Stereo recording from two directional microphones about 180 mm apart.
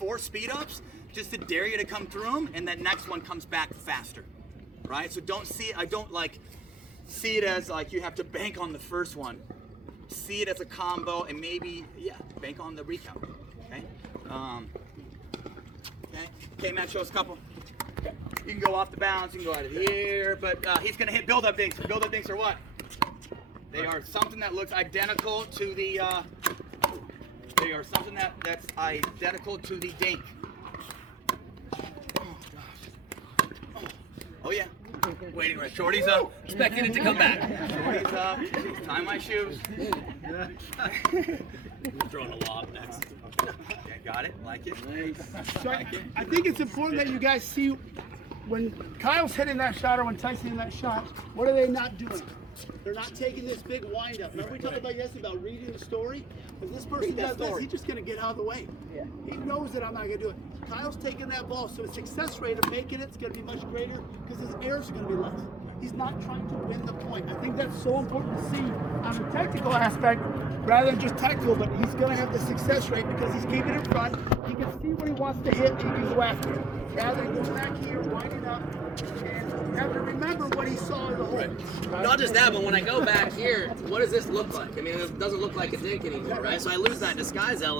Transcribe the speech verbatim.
four speed ups just to dare you to come through them, and that next one comes back faster, right? So don't see, I don't like see it as like you have to bank on the first one. See it as a combo, and maybe, yeah, bank on the recount, okay? Um, okay, okay, Matt, show us a couple. Okay. You can go off the bounce, you can go out of the air, but uh, he's gonna hit build-up dinks. Build-up dinks are what? They are something that looks identical to the, uh, they are something that, that's identical to the dink. Oh, gosh. Oh, oh yeah. Waiting right. Shorty's up. Expecting it to come back. Shorty's up. Tie my shoes. Throwing a lob next. Okay, got it. Like it. Nice. So like it. I think it's important that you guys see when Kyle's hitting that shot or when Tyson's hitting that shot, what are they not doing? They're not taking this big wind up. Remember we talked about yesterday about reading the story? If this person does this, he's just going to get out of the way. Yeah. He knows that I'm not going to do it. Kyle's taking that ball, so his success rate of making it is going to be much greater because his errors are going to be less. He's not trying to win the point. I think that's so important to see on the technical aspect rather than just tactical, but he's going to have the success rate because he's keeping it in front. He can see what he wants to hit and he can go after it. Rather than going back here, winding up, and have to remember what he saw in the hole. Right. Right? Not just that, but when I go back here, what does this look like? I mean, it doesn't look like a dink anymore, right? So I lose that disguise element.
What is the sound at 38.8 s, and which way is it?
Speech, 5° right (ahead or behind).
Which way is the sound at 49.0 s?
5° right (ahead or behind).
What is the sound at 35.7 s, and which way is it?
Speech, 5° right (ahead or behind).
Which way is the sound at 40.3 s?
55° left (ahead or behind).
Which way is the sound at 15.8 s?
30° right (ahead or behind).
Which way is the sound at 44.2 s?
15° right (ahead or behind).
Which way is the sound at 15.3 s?
45° right (ahead or behind).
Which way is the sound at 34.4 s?
25° right (ahead or behind).